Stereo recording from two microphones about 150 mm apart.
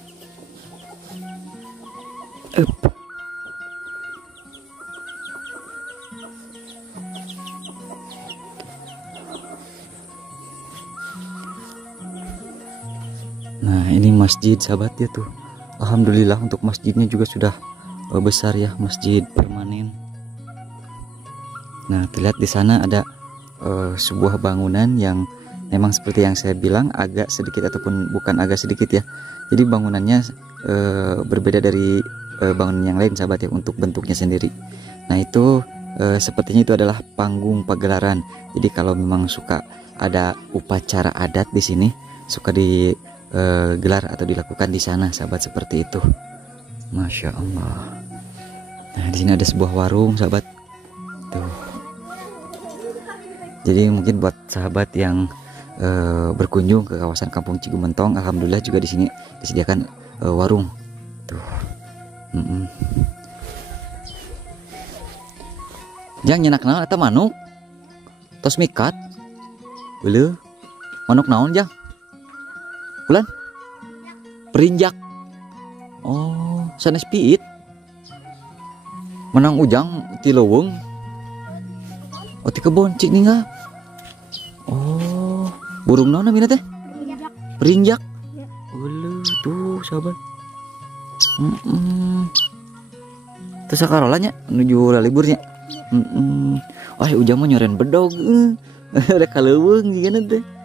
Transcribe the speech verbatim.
Upp. Nah, ini masjid sahabat ya tuh. Alhamdulillah untuk masjidnya juga sudah besar ya, masjid permanen. Nah, terlihat di sana ada uh, sebuah bangunan yang memang seperti yang saya bilang agak sedikit ataupun bukan agak sedikit ya. Jadi bangunannya uh, berbeda dari uh, bangunan yang lain sahabat ya untuk bentuknya sendiri. Nah, itu uh, sepertinya itu adalah panggung pagelaran. Jadi kalau memang suka ada upacara adat di sini, suka digelar uh, atau dilakukan di sana sahabat, seperti itu. Masya Allah. Nah, di sini ada sebuah warung sahabat. Tuh. Jadi mungkin buat sahabat yang Uh, berkunjung ke kawasan Kampung Cigumentong, alhamdulillah juga di sini disediakan uh, warung. Tuh. Mm -mm. Jangan nyenak naon atau manuk tos mikat beuleum manuk naon jang bulan perinjak. Oh, sanes piit menang ujang ti leuweung oh ti kebon cik ninggal. Oh, burung naon namanya teh? Perinjak. Uluh, tuh sahabat. Mm -mm. Terus sakarolanya menuju liburnya. Mm -mm. Oh, ujang mah nyoren bedog. Ada kaleuweung gimana teh?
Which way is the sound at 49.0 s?
40° right (ahead or behind).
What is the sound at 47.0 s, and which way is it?
Speech, 15° right (ahead or behind).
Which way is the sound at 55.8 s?
25° right (ahead or behind).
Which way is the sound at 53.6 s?
25° right (ahead or behind).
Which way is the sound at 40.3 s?
30° right (ahead or behind).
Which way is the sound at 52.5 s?
Centre (ahead or behind).